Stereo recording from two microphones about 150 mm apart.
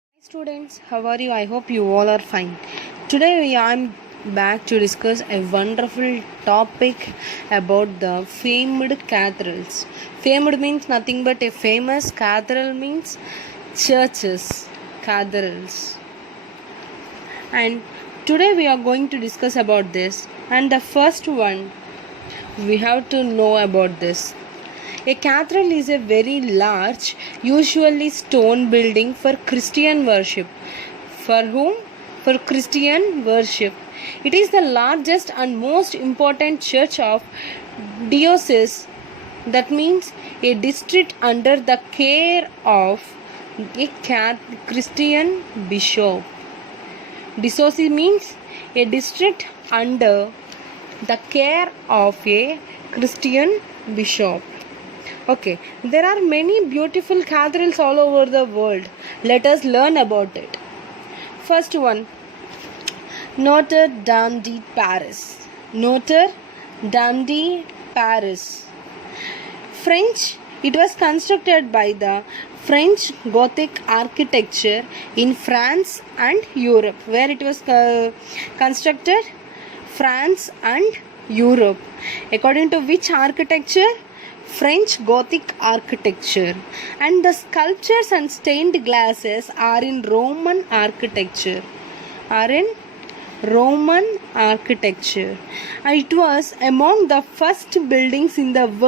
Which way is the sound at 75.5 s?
90° right.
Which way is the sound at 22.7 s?
90° right.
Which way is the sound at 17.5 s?
90° right.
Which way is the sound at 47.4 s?
90° right.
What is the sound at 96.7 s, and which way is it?
A woman's voice, 75° right (ahead or behind).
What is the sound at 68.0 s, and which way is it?
A woman's voice, 85° right.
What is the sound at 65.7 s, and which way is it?
A woman's voice, 65° right (ahead or behind).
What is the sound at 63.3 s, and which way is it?
A woman's voice, 70° right (ahead or behind).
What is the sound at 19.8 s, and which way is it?
Speech, 85° right.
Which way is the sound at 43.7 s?
90° right.